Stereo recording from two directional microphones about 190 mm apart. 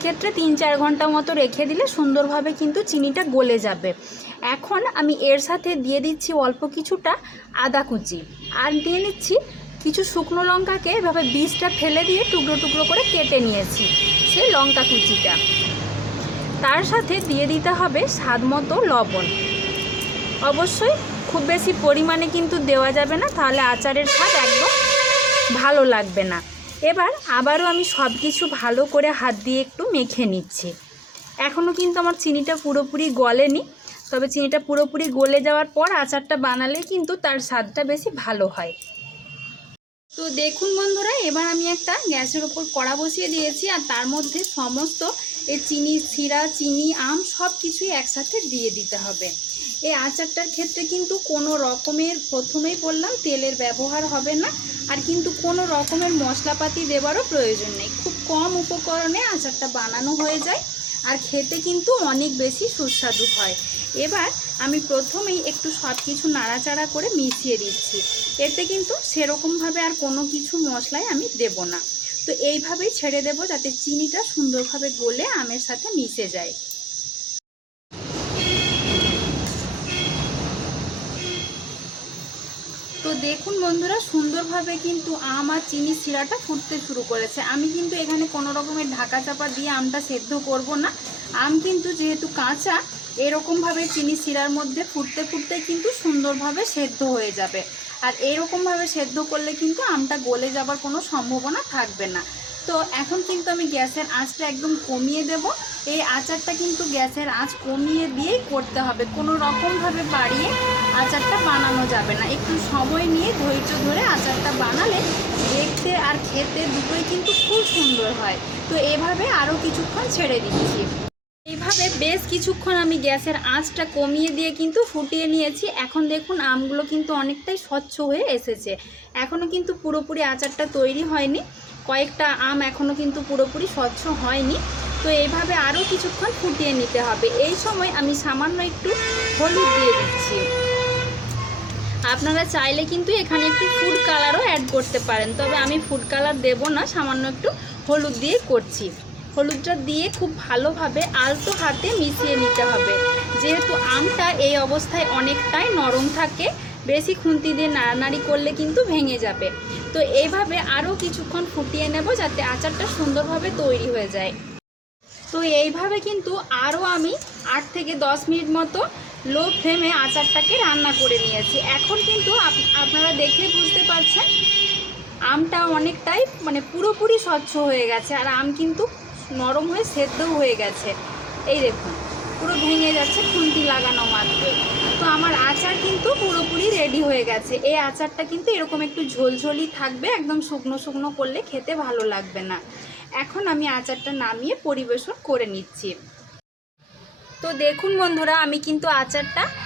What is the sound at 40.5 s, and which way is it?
Speech, 10° left (ahead or behind).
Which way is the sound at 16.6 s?
10° left (ahead or behind).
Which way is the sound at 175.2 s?
10° left (ahead or behind).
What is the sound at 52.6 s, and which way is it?
Speech, 10° left (ahead or behind).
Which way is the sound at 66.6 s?
10° left (ahead or behind).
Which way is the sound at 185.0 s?
10° left (ahead or behind).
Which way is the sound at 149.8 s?
Centre (ahead or behind).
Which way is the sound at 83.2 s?
15° left (ahead or behind).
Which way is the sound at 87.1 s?
15° left (ahead or behind).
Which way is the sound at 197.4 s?
5° left (ahead or behind).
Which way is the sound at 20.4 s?
10° left (ahead or behind).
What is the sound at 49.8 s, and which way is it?
Speech, 20° left (ahead or behind).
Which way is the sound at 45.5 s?
15° left (ahead or behind).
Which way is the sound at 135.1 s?
10° left (ahead or behind).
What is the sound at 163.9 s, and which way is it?
A woman's voice, 5° left (ahead or behind).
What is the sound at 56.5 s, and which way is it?
Speech, 15° left (ahead or behind).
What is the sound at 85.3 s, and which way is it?
A woman's voice, 20° left (ahead or behind).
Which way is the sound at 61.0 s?
20° left (ahead or behind).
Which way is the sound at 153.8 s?
Centre (ahead or behind).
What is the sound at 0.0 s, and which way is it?
A woman's voice, 10° left (ahead or behind).